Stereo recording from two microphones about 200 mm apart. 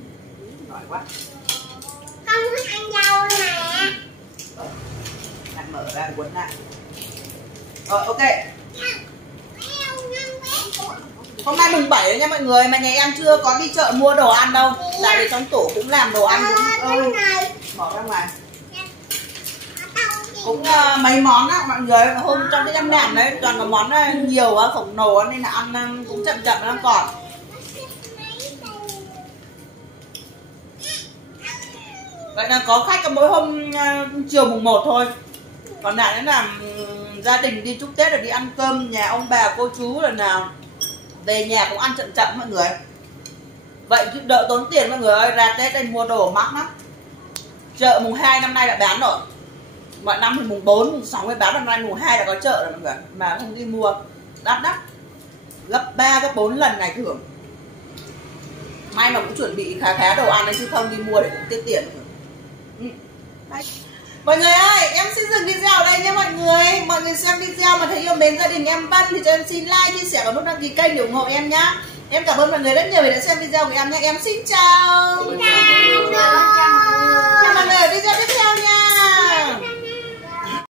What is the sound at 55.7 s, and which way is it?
Speech, 20° right (ahead or behind).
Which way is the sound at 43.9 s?
20° right (ahead or behind).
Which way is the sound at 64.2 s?
20° right (ahead or behind).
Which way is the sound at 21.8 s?
20° right (ahead or behind).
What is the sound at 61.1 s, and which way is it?
Speech, 25° right (ahead or behind).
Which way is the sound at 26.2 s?
20° right (ahead or behind).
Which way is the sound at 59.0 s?
20° right (ahead or behind).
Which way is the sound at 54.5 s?
20° right (ahead or behind).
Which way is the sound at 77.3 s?
20° right (ahead or behind).